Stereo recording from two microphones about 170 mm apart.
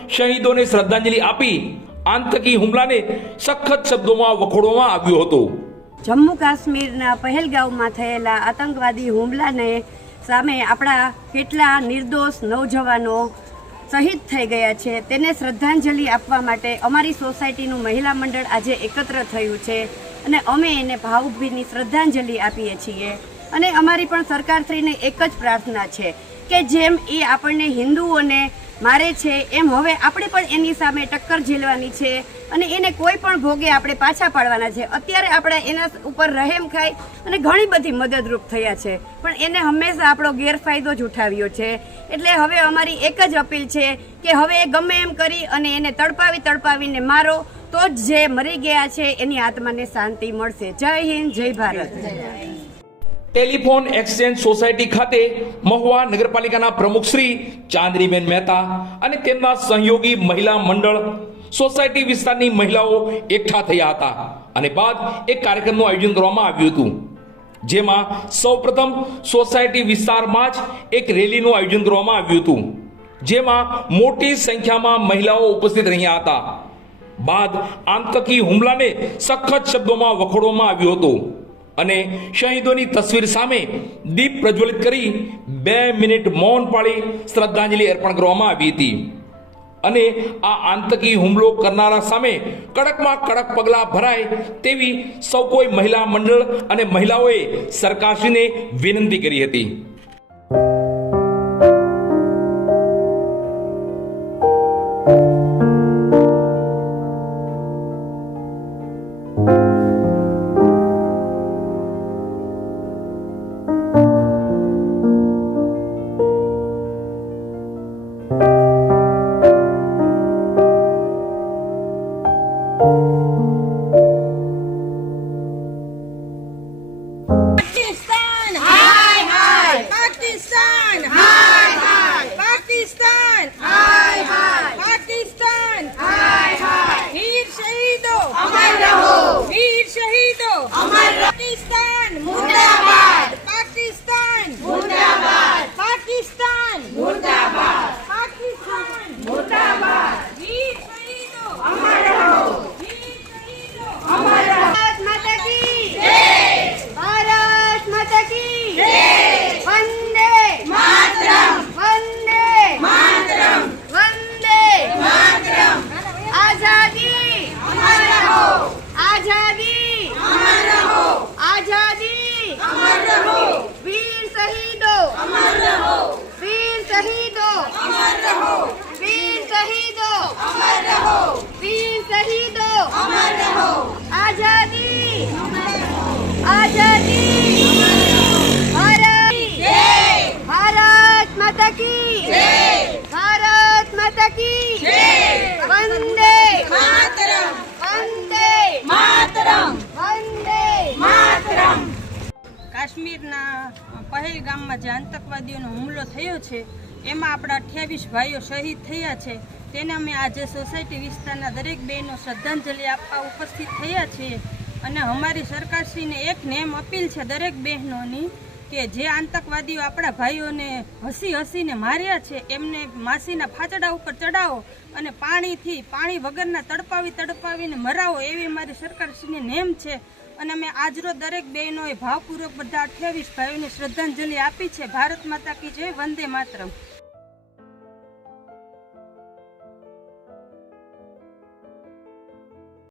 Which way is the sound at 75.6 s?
35° left (ahead or behind).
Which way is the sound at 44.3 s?
5° left (ahead or behind).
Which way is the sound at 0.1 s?
35° left (ahead or behind).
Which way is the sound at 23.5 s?
5° left (ahead or behind).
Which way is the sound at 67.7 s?
45° left (ahead or behind).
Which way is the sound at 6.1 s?
5° left (ahead or behind).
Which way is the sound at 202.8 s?
5° left (ahead or behind).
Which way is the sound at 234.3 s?
10° left (ahead or behind).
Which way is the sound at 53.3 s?
40° left (ahead or behind).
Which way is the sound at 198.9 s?
Centre (ahead or behind).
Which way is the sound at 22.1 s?
5° left (ahead or behind).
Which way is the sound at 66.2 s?
40° left (ahead or behind).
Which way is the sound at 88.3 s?
45° left (ahead or behind).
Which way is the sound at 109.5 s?
5° left (ahead or behind).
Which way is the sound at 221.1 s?
10° left (ahead or behind).